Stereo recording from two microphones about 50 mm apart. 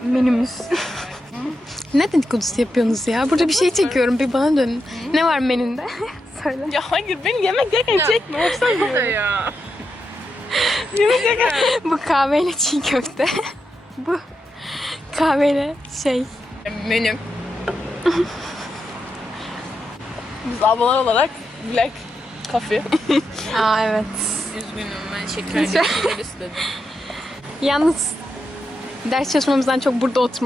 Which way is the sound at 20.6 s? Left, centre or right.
Left.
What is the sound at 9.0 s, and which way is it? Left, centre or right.
Speech, right.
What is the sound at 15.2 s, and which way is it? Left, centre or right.
Speech, centre.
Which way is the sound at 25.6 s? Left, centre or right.
Centre.